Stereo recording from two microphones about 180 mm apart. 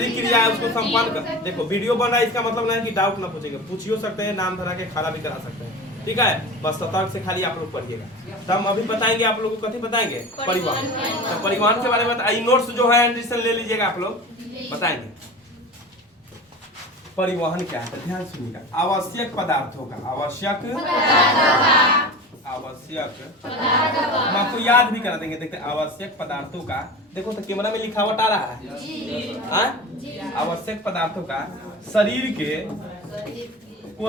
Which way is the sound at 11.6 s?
15° left (ahead or behind).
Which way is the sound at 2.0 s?
15° left (ahead or behind).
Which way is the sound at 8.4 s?
25° left (ahead or behind).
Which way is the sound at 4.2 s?
20° left (ahead or behind).